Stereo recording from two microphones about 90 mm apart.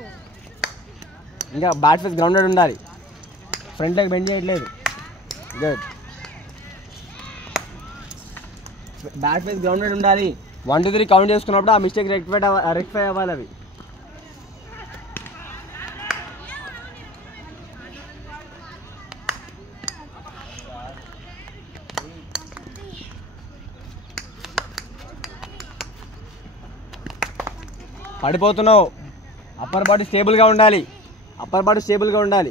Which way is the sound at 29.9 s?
90° left.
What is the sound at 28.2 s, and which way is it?
Speech, 90° left.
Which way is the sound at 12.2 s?
50° left (ahead or behind).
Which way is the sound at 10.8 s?
85° left.